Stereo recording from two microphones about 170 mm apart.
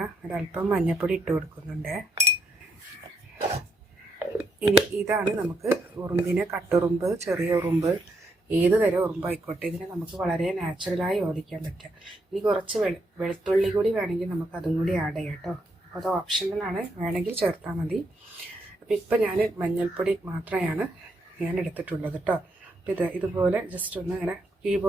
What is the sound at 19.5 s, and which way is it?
Speech, 10° right (ahead or behind).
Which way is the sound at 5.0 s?
15° right (ahead or behind).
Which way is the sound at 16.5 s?
5° right (ahead or behind).